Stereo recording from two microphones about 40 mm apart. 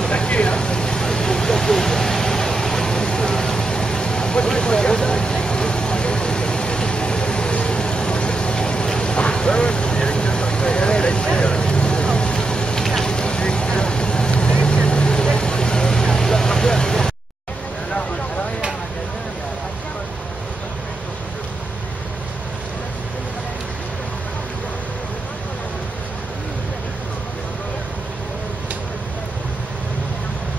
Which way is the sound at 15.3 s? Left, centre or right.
Centre.